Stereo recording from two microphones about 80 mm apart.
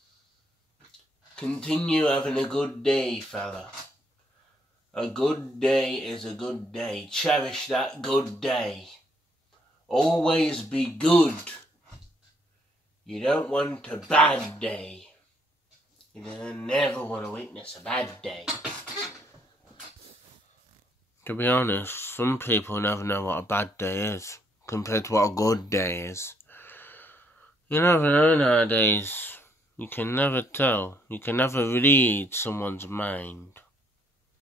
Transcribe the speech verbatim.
Continue having a good day, fella. A good day is a good day. Cherish that good day. Always be good. You don't want a bad day. You never want to witness a bad day. To be honest, some people never know what a bad day is compared to what a good day is. You never know nowadays. You can never tell. You can never read someone's mind.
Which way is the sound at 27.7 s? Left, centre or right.
Left.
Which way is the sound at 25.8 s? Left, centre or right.
Left.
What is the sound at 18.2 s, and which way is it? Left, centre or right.
Music, centre.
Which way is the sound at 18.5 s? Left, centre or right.
Centre.